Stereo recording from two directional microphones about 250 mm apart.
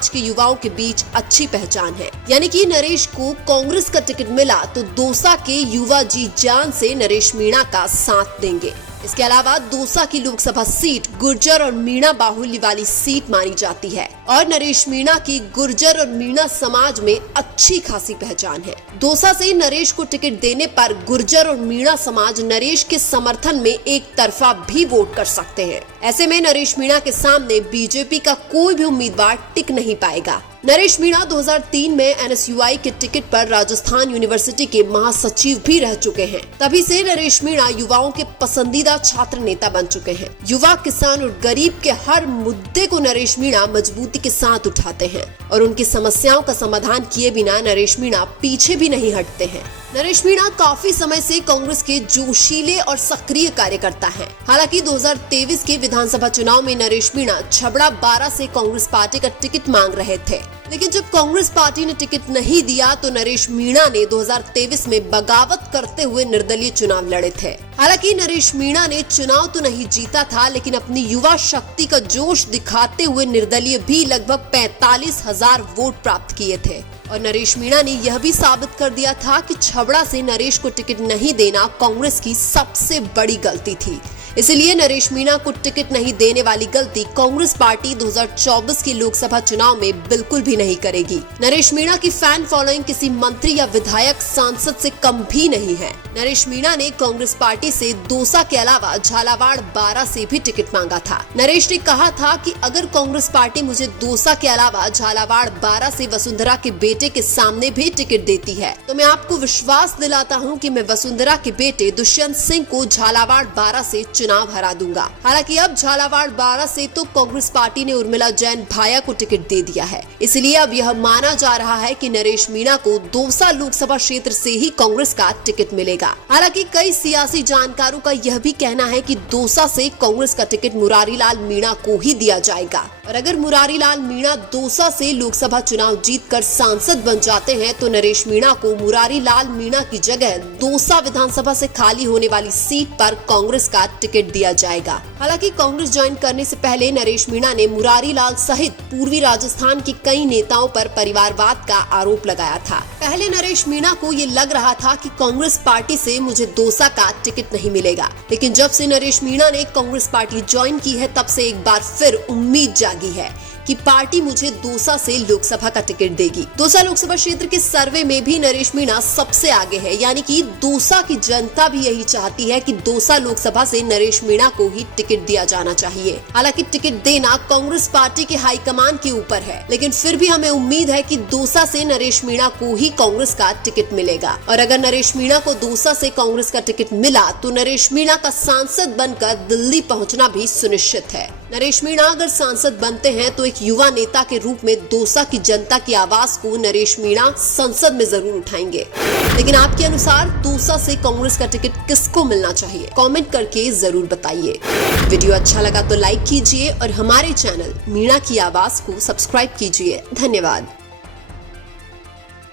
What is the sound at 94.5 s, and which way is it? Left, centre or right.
Speech, right.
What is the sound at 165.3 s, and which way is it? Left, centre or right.
Speech, right.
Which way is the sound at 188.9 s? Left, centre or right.
Right.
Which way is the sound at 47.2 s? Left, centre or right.
Right.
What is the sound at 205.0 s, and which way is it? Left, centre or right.
A woman's voice, right.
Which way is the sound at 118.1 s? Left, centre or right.
Right.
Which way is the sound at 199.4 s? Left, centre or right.
Right.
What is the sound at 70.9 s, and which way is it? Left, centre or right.
A woman's voice, right.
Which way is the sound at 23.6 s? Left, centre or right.
Right.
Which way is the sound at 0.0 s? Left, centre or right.
Right.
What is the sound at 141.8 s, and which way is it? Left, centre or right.
A woman's voice, right.